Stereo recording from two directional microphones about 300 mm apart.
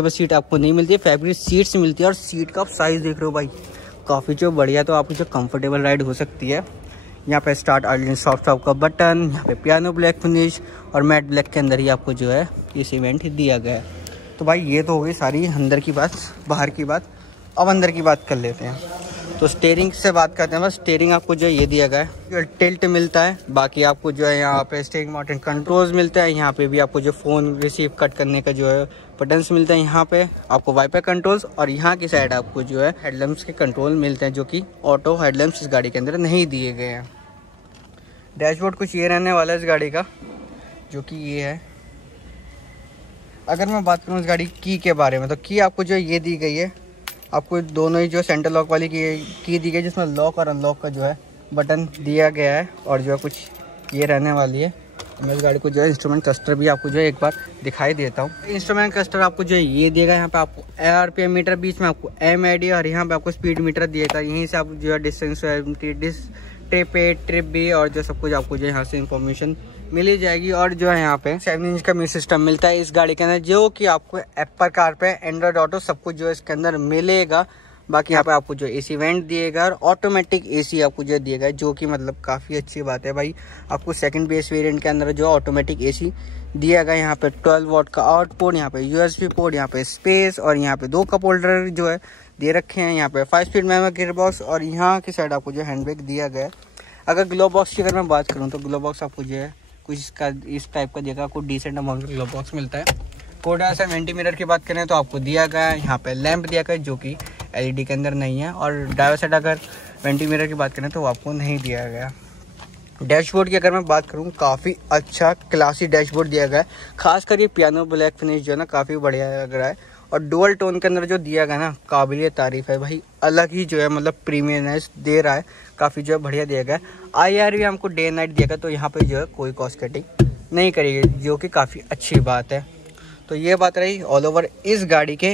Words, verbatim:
Seat आपको नहीं मिलती है, फैब्रिक सीट्स मिलती है। और सीट का आप साइज़ देख रहे हो भाई, काफ़ी जो बढ़िया, तो आपकी जो कंफर्टेबल राइड हो सकती है। यहाँ पे स्टार्ट अर्जेंट सॉफ्ट टॉप का बटन, यहाँ पे पियानो ब्लैक फिनिश और मैट ब्लैक के अंदर ही आपको जो है ये सीमेंट दिया गया है। तो भाई ये तो हो गई सारी अंदर की बात, बाहर की बात। अब अंदर की बात कर लेते हैं। तो स्टीयरिंग से बात करते हैं। बस स्टीयरिंग आपको जो है ये दिया गया है, टिल्ट मिलता है। बाकी आपको जो है यहाँ पे स्टीयरिंग माउंटेन कंट्रोल्स मिलता है। यहाँ पे भी आपको जो फ़ोन रिसीव कट करने का जो है बटन्स मिलते हैं। यहाँ पे आपको वाईफाई कंट्रोल्स और यहाँ की साइड आपको जो है हेडलैम्प्स के कंट्रोल मिलते हैं, जो कि ऑटो हेडलैम्प्स इस गाड़ी के अंदर नहीं दिए गए हैं। डैशबोर्ड कुछ ये रहने वाला है इस गाड़ी का, जो कि ये है। अगर मैं बात करूँ इस गाड़ी की के बारे में, तो की आपको जो ये दी गई है, आपको दोनों ही जो सेंटर लॉक वाली की की दी गई, जिसमें लॉक और अनलॉक का जो है बटन दिया गया है। और जो है कुछ ये रहने वाली है। मैं इस गाड़ी को जो है इंस्ट्रूमेंट क्लस्टर भी आपको जो है एक बार दिखाई देता हूँ। इंस्ट्रूमेंट क्लस्टर आपको जो है ये देगा। यहाँ पे आपको आरपीएम मीटर, बीच में आपको एम आई डी और यहाँ पे आपको स्पीड मीटर दिया था। यहीं से आप जो है डिस्टेंस, डिस ट्रिप ए ट्रिप बी और जो सब कुछ आपको जो यहाँ से इंफॉर्मेशन मिली जाएगी। और जो है यहाँ पे सेवन इंच का म्यूजिक सिस्टम मिलता है इस गाड़ी के अंदर, जो कि आपको एप्पल कार पे एंड्रॉइड ऑटो सब कुछ जो है इसके अंदर मिलेगा। बाकी यहाँ पे आपको जो एसी वेंट दिएगा और ऑटोमेटिक एसी आपको जो दिएगा, जो कि मतलब काफ़ी अच्छी बात है भाई। आपको सेकंड बेस वेरिएंट के अंदर जो ऑटोमेटिक एसी दिया गया। यहाँ पे ट्वेल्व वॉट का आउटपुट, यहाँ पे यूएसबी पोर्ट, यहाँ पे स्पेस और यहाँ पे दो कप होल्डर जो है दे रखे हैं। यहाँ पे five speed manual gear box और यहाँ की साइड आपको जो हैंड ब्रेक दिया गया है। अगर ग्लो बॉक्स की अगर मैं बात करूँ तो ग्लो बॉक्स आपको जो है कुछ इसका इस टाइप का देगा, आपको डिसेंट अमाउंट का ग्लो बॉक्स मिलता है। कोडा से वेंटी मिरर की बात करें तो आपको दिया गया है। यहाँ पे लैंप दिया गया है, जो कि एलईडी के अंदर नहीं है। और ड्राइवर साइड अगर वेंटी मिरर की बात करें तो आपको नहीं दिया गया। डैशबोर्ड की अगर मैं बात करूँ, काफ़ी अच्छा क्लासी डैशबोर्ड दिया गया है। खासकर ये पियानो ब्लैक फिनिश जो है ना, काफ़ी बढ़िया लग रहा है। और डुअल टोन के अंदर जो दिया गया ना, काबिल तारीफ है भाई। अलग ही जो है मतलब प्रीमियमनेस दे रहा है, काफ़ी जो है बढ़िया दिया गया है। आई आर भी हमको डे नाइट दिया गया, तो यहाँ पे जो है कोई कॉस्ट कटिंग नहीं करेगी, जो कि काफ़ी अच्छी बात है। तो ये बात रही ऑल ओवर इस गाड़ी के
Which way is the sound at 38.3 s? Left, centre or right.
Centre.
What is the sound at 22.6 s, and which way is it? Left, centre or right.
Speech, centre.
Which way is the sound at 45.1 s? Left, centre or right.
Centre.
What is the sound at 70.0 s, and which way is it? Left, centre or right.
Speech, centre.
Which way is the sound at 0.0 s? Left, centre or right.
Centre.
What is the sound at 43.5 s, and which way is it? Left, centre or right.
Speech, centre.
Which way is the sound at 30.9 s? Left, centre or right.
Centre.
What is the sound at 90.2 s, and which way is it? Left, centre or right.
Speech, centre.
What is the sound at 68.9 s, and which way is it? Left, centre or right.
Speech, right.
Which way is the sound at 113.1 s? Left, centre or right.
Centre.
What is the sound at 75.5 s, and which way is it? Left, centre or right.
Speech, centre.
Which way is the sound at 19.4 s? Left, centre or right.
Centre.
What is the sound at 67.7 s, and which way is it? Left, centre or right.
Speech, centre.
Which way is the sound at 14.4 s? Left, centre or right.
Centre.